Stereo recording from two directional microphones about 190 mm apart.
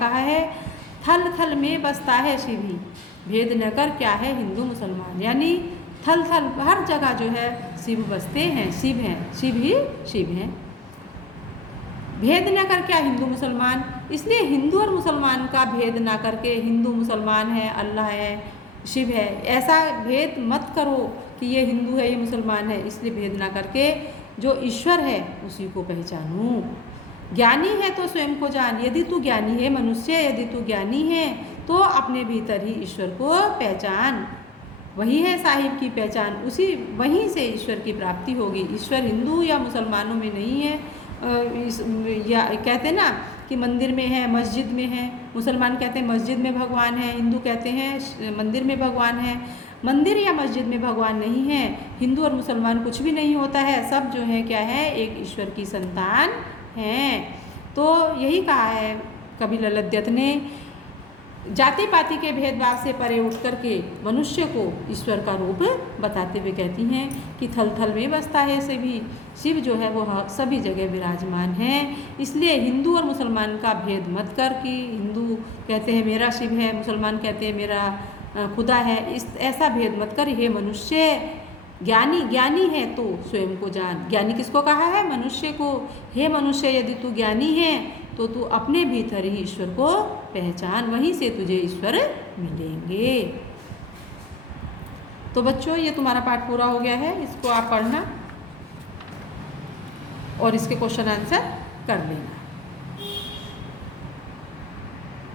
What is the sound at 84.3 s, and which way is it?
A woman's voice, 35° left (ahead or behind).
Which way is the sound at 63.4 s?
35° left (ahead or behind).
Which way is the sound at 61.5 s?
35° left (ahead or behind).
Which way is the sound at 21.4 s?
40° left (ahead or behind).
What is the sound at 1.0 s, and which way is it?
A woman's voice, 35° left (ahead or behind).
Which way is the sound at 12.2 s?
35° left (ahead or behind).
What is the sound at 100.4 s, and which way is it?
A woman's voice, 40° left (ahead or behind).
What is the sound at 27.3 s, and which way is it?
A woman's voice, 35° left (ahead or behind).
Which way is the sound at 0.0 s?
35° left (ahead or behind).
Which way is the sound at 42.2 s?
35° left (ahead or behind).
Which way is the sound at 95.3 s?
35° left (ahead or behind).